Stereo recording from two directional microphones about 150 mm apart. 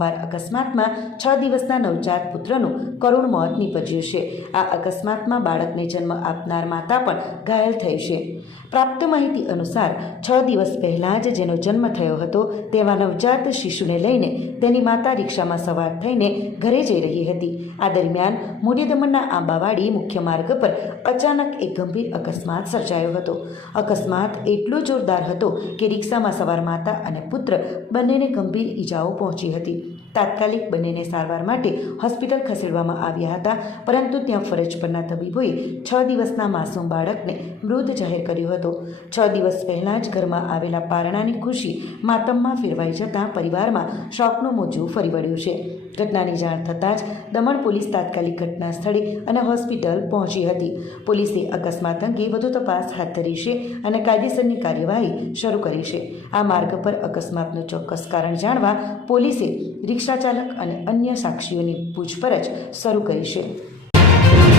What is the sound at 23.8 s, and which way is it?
A woman's voice, 40° left (ahead or behind).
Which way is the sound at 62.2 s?
30° left (ahead or behind).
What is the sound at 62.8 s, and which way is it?
A woman's voice, 40° left (ahead or behind).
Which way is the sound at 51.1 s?
40° left (ahead or behind).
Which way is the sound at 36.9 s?
40° left (ahead or behind).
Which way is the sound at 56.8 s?
40° left (ahead or behind).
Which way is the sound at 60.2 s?
40° left (ahead or behind).